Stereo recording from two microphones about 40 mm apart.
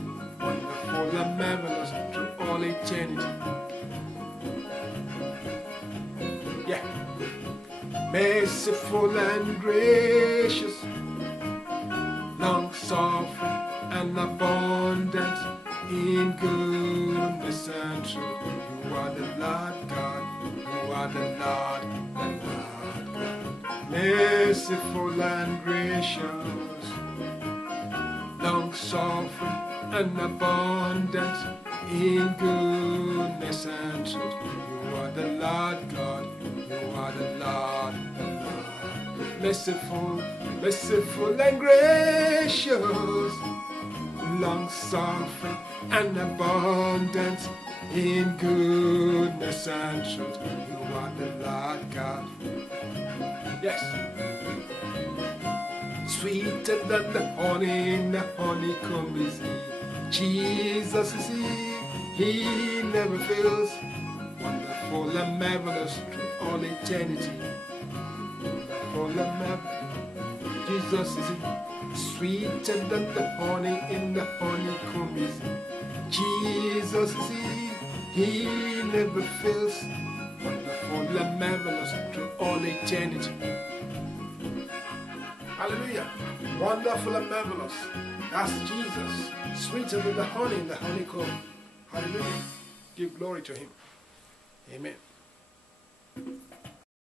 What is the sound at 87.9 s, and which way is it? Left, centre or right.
Music, left.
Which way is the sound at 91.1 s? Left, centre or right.
Left.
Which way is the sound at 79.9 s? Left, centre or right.
Left.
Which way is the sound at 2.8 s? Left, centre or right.
Centre.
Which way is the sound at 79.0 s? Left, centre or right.
Left.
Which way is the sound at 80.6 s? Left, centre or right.
Left.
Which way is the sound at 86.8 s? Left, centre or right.
Centre.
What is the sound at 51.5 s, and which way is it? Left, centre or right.
Music, centre.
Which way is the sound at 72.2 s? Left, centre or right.
Centre.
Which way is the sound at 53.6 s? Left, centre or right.
Centre.